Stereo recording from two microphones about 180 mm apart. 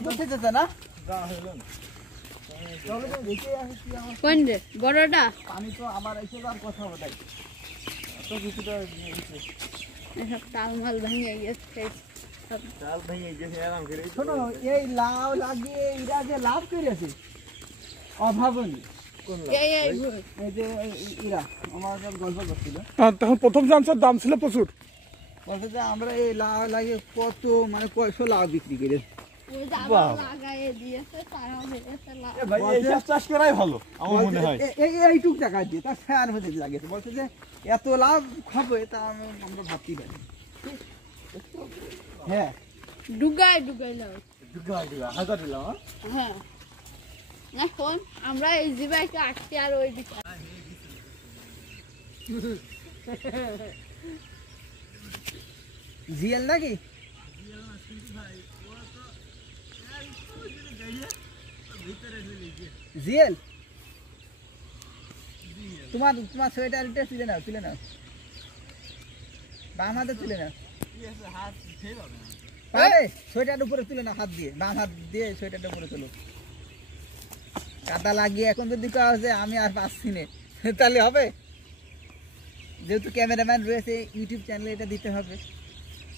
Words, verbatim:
কোথায় যেতে না যা হলো না চলো তো দেখে আসি কি আমার কোন রে বড়টা আমি তো আবার এসে আর কথা বলাই তো কিছুটা হইছে সব তালমাল ভেঙে গেছে তাল ভেঙে গেছে আরাম করে শোনো এই লাউ লাগিয়ে এরা যে লাভ করেছে অভাবনী কোন এই এই যে এরা আমার গল্প করছিল তখন প্রথম চান্সের দাম ছিল প্রচুর বলতে যে আমরা এই লাউ লাগিয়ে কত মানে কয়শো লাউ বিক্রি করে ওই যে আমরা লাগায়ে দিয়েছে তারাও দিয়েছে লাউ ভাই এই সব চাষ করাই ভালো আমার মনে হয় এই এইটুক টাকা দিয়ে তা ফেয়ার হতে লাগেছে বলতে যে এত লাভ হবে তা আমরা ভাবতেই পারি হ্যাঁ ডুগাই ডুগাই লাও ডুগাই ডুগাই হাজার লাও হ্যাঁ এখন আমরা এই জিবাইকে আটকে আর ওই দিকে জিএল নাকি জিএল না সিদ্ধি ভাই ও তো এই ওইদিকে গাইয়া ভিতরে ঢুকে জিএল তোমার তোমার সোয়েটারটা তুলে নাও তুলে নাও বাম হাতে তুলে নাও কি আছে হাত ফেল হবে না পারে সোয়েটারের উপরে তুলে নাও হাত দিয়ে বাম হাত দিয়ে সোয়েটারের উপরে তুলো কাদা লাগিয়ে এখন যদি কওয়া যে আমি আর পাচ্ছি না তাহলে হবে যেহেতু ক্যামেরাম্যান রয়েছে ইউটিউব চ্যানেলে এটা দিতে হবে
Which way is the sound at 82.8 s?
65° left (ahead or behind).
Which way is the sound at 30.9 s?
45° left (ahead or behind).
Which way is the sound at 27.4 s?
70° left (ahead or behind).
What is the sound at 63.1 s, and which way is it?
Speech, 65° left (ahead or behind).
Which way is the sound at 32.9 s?
30° right (ahead or behind).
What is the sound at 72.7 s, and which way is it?
Speech, 65° left (ahead or behind).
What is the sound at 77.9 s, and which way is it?
Speech, 65° left (ahead or behind).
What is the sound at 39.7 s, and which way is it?
Speech, 50° left (ahead or behind).